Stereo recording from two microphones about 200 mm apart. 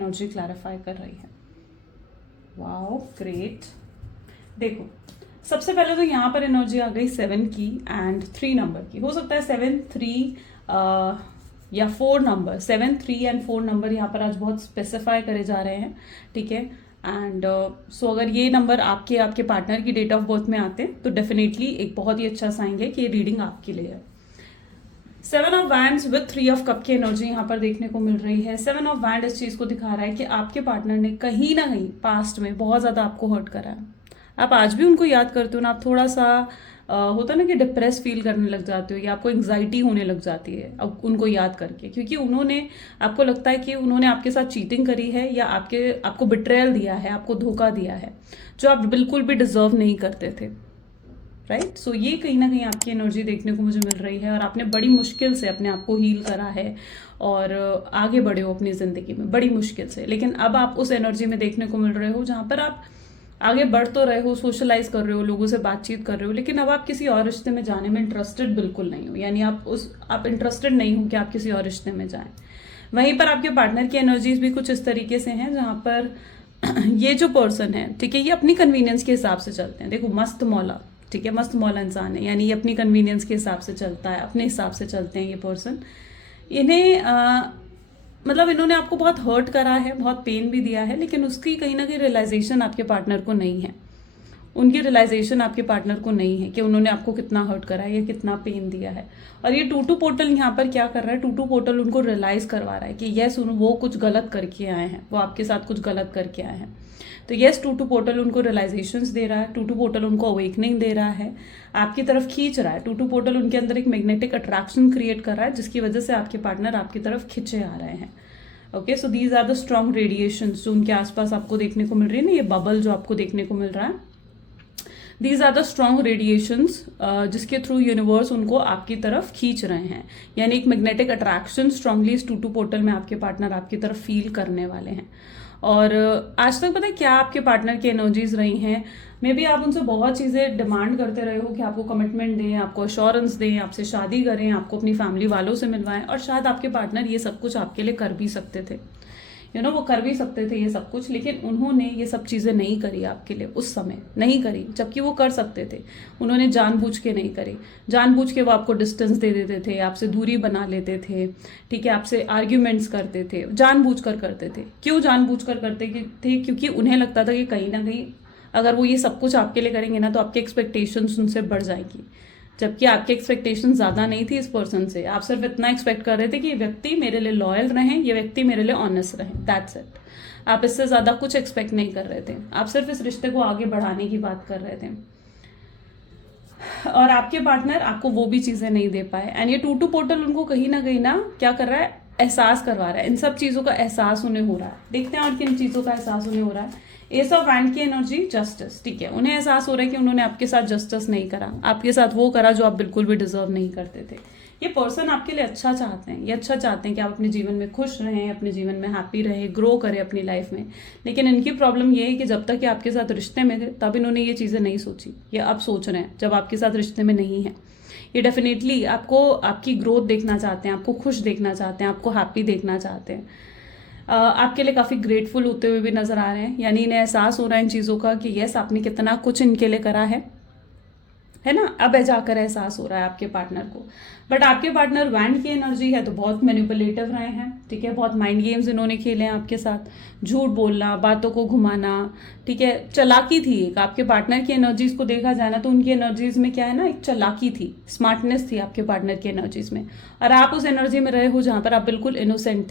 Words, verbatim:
Energy clarify कर रही है। Wow great. देखो सबसे पहले तो यहाँ पर एनर्जी आ गई सेवन की एंड थ्री नंबर की। हो सकता है सेवन थ्री या four number, seven three and four number यहाँ पर आज बहुत स्पेसिफाई करे जा रहे हैं, ठीक है। एंड सो uh, so अगर ये नंबर आपके आपके पार्टनर की डेट ऑफ बर्थ में आते हैं तो डेफिनेटली एक बहुत ही अच्छा साइन है कि ये रीडिंग आपके लिए है। Seven of wands with three of cup की एनर्जी यहाँ पर देखने को मिल रही है। सेवन ऑफ वैंड इस चीज़ को दिखा रहा है कि आपके पार्टनर ने कहीं ना कहीं पास्ट में बहुत ज़्यादा आपको हर्ट करा है। आप आज भी उनको याद करते हो ना, आप थोड़ा सा आ, होता है ना कि डिप्रेस फील करने लग जाते हो या आपको एंग्जाइटी होने लग जाती है अब उनको याद करके, क्योंकि उन्होंने आपको लगता है कि उन्होंने आपके साथ चीटिंग करी है या आपके आपको बिट्रेयल दिया है, आपको धोखा दिया है जो आप बिल्कुल भी डिजर्व नहीं करते थे, राइट। सो ये कहीं ना कहीं आपकी एनर्जी देखने को मुझे मिल रही है और आपने बड़ी मुश्किल से अपने आप को हील करा है और आगे बढ़े हो अपनी ज़िंदगी में बड़ी मुश्किल से। लेकिन अब आप उस एनर्जी में देखने को मिल रहे हो जहाँ पर आप आगे बढ़ तो रहे हो, सोशलाइज कर रहे हो, लोगों से बातचीत कर रहे हो, लेकिन अब आप किसी और रिश्ते में जाने में इंटरेस्टेड बिल्कुल नहीं हो, यानी आप उस आप इंटरेस्टेड नहीं हो कि आप किसी और रिश्ते में जाएं। वहीं पर आपके पार्टनर की एनर्जीज भी कुछ इस तरीके से हैं जहाँ पर ये जो पर्सन है, ठीक है, ये अपनी कन्वीनियंस के हिसाब से चलते हैं। देखो मस्त मौला, ठीक है, मस्त मौला इंसान है, यानी ये अपनी कन्वीनियंस के हिसाब से चलता है, अपने हिसाब से चलते हैं ये पर्सन। इन्हें आ, मतलब इन्होंने आपको बहुत हर्ट करा है, बहुत पेन भी दिया है, लेकिन उसकी कहीं ना कहीं रियलाइजेशन आपके पार्टनर को नहीं है। उनकी रियलाइजेशन आपके पार्टनर को नहीं है कि उन्होंने आपको कितना हर्ट करा है या कितना पेन दिया है। और ये टू टू पोर्टल यहाँ पर क्या कर रहा है, टू टू पोर्टल उनको रियलाइज करवा रहा है कि यस वो कुछ गलत करके आए हैं, वो आपके साथ कुछ गलत करके आए हैं। तो यस टू टू पोर्टल उनको रियलाइजेशंस दे रहा है, टू टू पोर्टल उनको अवेकनिंग दे रहा है, आपकी तरफ खींच रहा है। टू टू पोर्टल उनके अंदर एक मैग्नेटिक अट्रैक्शन क्रिएट कर रहा है जिसकी वजह से आपके पार्टनर आपकी तरफ खिंचे आ रहे हैं। Okay, so these are the strong radiations जो उनके आसपास आपको देखने को मिल रही है ना, ये बबल जो आपको देखने को मिल रहा है, these are the strong radiations जिसके थ्रू यूनिवर्स उनको आपकी तरफ खींच रहे हैं, यानी एक मैग्नेटिक अट्रैक्शन स्ट्रांगली इस टू टू पोर्टल में आपके पार्टनर आपकी तरफ फील करने वाले हैं। और आज तक पता है क्या आपके पार्टनर की एनर्जीज रही हैं, मे बी आप उनसे बहुत चीज़ें डिमांड करते रहे हो कि आपको कमिटमेंट दें, आपको अश्योरेंस दें, आपसे शादी करें, आपको अपनी फैमिली वालों से मिलवाएं, और शायद आपके पार्टनर ये सब कुछ आपके लिए कर भी सकते थे, यू नो वो कर भी सकते थे ये सब कुछ, लेकिन उन्होंने ये सब चीज़ें नहीं करी आपके लिए, उस समय नहीं करी, जबकि वो कर सकते थे। उन्होंने जानबूझ के नहीं करी, जानबूझ के वो आपको डिस्टेंस दे देते थे, आपसे दूरी बना लेते थे, ठीक है, आपसे आर्ग्यूमेंट्स करते थे, जानबूझ कर करते थे। क्यों जानबूझ कर करते थे? क्योंकि उन्हें लगता था कि कहीं ना कहीं अगर वो ये सब कुछ आपके लिए करेंगे ना तो आपके एक्सपेक्टेशंस उनसे बढ़ जाएगी, जबकि आपके एक्सपेक्टेशन ज़्यादा नहीं थी इस पर्सन से। आप सिर्फ इतना एक्सपेक्ट कर रहे थे कि ये व्यक्ति मेरे लिए लॉयल रहें, ये व्यक्ति मेरे लिए ऑनेस्ट रहें, दैट्स इट। आप इससे ज़्यादा कुछ एक्सपेक्ट नहीं कर रहे थे, आप सिर्फ इस रिश्ते को आगे बढ़ाने की बात कर रहे थे, और आपके पार्टनर आपको वो भी चीज़ें नहीं दे पाए। एंड ये टू टू पोर्टल उनको कहीं ना कहीं ना क्या कर रहा है, एहसास करवा रहा है, इन सब चीज़ों का एहसास उन्हें हो रहा है। देखते हैं और किन चीज़ों का एहसास उन्हें हो रहा है। एस ऑफ वैंड की एनर्जी जस्टिस, ठीक है, उन्हें एहसास हो रहा है कि उन्होंने आपके साथ जस्टिस नहीं करा, आपके साथ वो करा जो आप बिल्कुल भी डिजर्व नहीं करते थे। ये पर्सन आपके लिए अच्छा चाहते हैं, ये अच्छा चाहते हैं कि आप अपने जीवन में खुश रहें, अपने जीवन में हैप्पी रहें, ग्रो करें अपनी लाइफ में, लेकिन इनकी प्रॉब्लम ये है कि जब तक ये आपके साथ रिश्ते में थे तब इन्होंने ये चीज़ें नहीं सोची, ये अब सोच रहे हैं जब आपके साथ रिश्ते में नहीं है। ये डेफिनेटली आपको आपकी ग्रोथ देखना चाहते हैं, आपको खुश देखना चाहते हैं, आपको हैप्पी देखना चाहते हैं, आपके लिए काफ़ी ग्रेटफुल होते हुए भी नज़र आ रहे हैं, यानी इन्हें एहसास हो रहा है इन चीज़ों का कि यस आपने कितना कुछ इनके लिए करा है, है ना, अब जाकर एहसास हो रहा है आपके पार्टनर को। बट आपके पार्टनर वैंड की एनर्जी है तो बहुत मैनिपुलेटिव रहे हैं, ठीक है, बहुत माइंड गेम्स इन्होंने खेले हैं आपके साथ, झूठ बोलना, बातों को घुमाना, ठीक है, चालाकी थी एक। आपके पार्टनर की एनर्जीज को देखा जाए ना तो उनकी एनर्जीज में क्या है ना, एक चालाकी थी, स्मार्टनेस थी आपके पार्टनर की एनर्जीज में, और आप उस एनर्जी में रहे हो जहाँ पर आप बिल्कुल इनोसेंट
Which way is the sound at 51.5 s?
50° left (ahead or behind).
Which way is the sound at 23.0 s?
65° left (ahead or behind).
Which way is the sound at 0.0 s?
50° left (ahead or behind).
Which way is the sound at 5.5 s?
50° left (ahead or behind).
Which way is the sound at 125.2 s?
60° left (ahead or behind).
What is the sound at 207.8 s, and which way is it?
Speech, 45° left (ahead or behind).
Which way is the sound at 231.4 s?
50° left (ahead or behind).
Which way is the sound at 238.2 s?
55° left (ahead or behind).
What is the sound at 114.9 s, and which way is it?
Speech, 55° left (ahead or behind).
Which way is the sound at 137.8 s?
55° left (ahead or behind).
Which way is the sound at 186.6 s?
50° left (ahead or behind).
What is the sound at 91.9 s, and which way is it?
A woman's voice, 60° left (ahead or behind).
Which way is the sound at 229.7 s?
50° left (ahead or behind).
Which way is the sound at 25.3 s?
60° left (ahead or behind).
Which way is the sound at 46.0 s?
55° left (ahead or behind).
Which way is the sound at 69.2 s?
55° left (ahead or behind).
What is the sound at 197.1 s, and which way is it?
A woman's voice, 50° left (ahead or behind).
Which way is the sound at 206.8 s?
55° left (ahead or behind).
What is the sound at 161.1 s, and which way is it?
A woman's voice, 50° left (ahead or behind).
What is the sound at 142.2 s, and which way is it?
A woman's voice, 55° left (ahead or behind).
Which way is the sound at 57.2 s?
60° left (ahead or behind).